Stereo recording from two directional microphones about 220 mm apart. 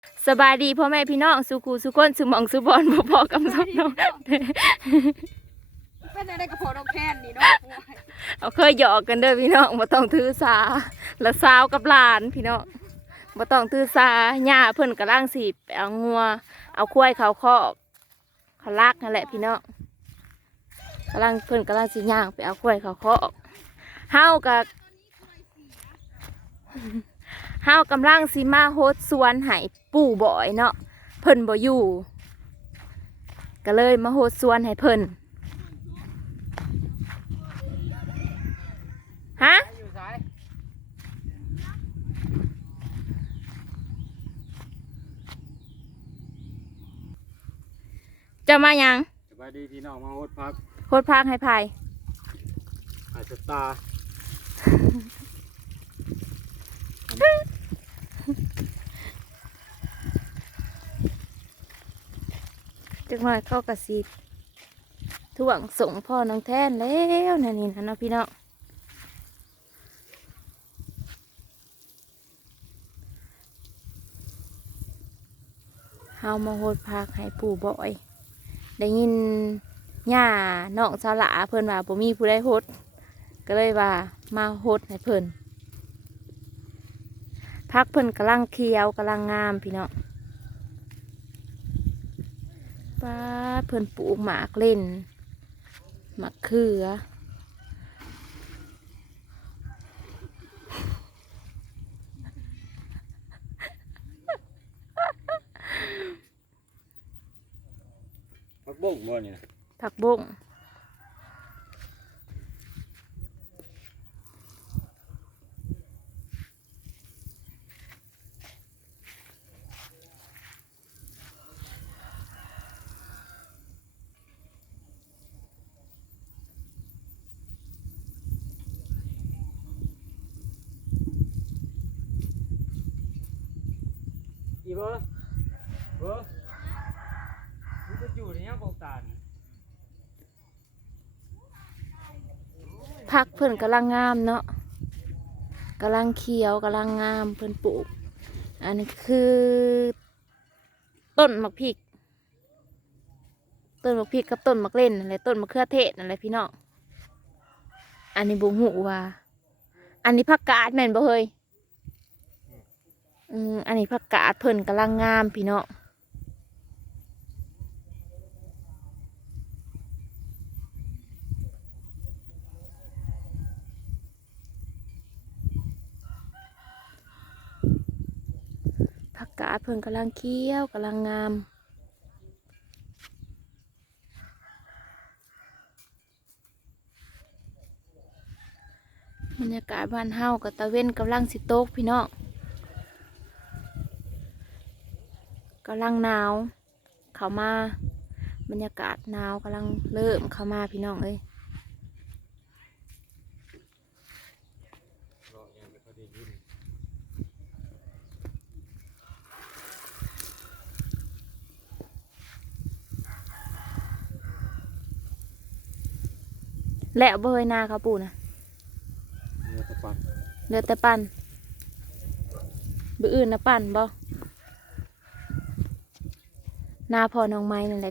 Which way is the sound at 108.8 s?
25° right (ahead or behind).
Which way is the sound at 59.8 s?
35° right (ahead or behind).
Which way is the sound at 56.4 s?
30° right (ahead or behind).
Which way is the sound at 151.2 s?
5° right (ahead or behind).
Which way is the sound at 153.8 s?
Centre (ahead or behind).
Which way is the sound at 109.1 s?
40° right (ahead or behind).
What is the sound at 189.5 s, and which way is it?
Speech, 5° right (ahead or behind).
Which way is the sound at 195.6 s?
10° right (ahead or behind).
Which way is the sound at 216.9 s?
10° right (ahead or behind).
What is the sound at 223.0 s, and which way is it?
Speech, 25° right (ahead or behind).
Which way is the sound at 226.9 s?
Centre (ahead or behind).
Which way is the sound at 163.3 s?
5° right (ahead or behind).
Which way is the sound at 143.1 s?
15° right (ahead or behind).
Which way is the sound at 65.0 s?
10° right (ahead or behind).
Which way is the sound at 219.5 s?
15° right (ahead or behind).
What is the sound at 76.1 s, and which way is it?
Speech, 15° right (ahead or behind).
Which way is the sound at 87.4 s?
10° right (ahead or behind).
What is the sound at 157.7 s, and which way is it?
Speech, centre (ahead or behind).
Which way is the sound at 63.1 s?
10° right (ahead or behind).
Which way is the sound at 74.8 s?
10° right (ahead or behind).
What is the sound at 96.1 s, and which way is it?
Speech, 20° right (ahead or behind).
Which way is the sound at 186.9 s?
20° right (ahead or behind).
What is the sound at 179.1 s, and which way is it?
Speech, 10° right (ahead or behind).